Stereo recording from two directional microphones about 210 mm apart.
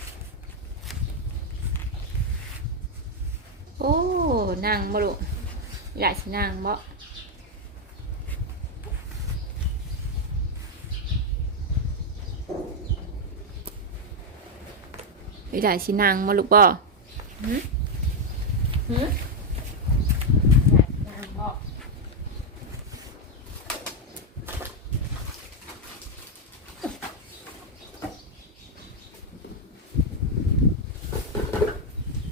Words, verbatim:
โอ้นางบ่ลูกอยากสินางบ่ไปได้สินางบ่ลูกบ่หืมหืมอยากนางบ่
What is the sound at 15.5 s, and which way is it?
Speech, 45° right (ahead or behind).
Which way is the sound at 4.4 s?
45° right (ahead or behind).